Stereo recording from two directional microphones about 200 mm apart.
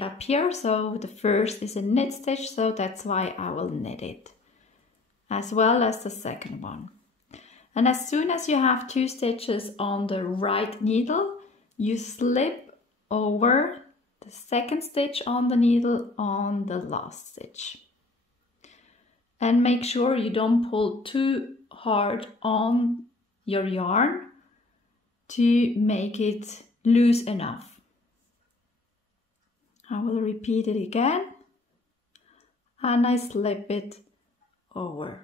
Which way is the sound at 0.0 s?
30° left (ahead or behind).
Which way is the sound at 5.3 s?
35° left (ahead or behind).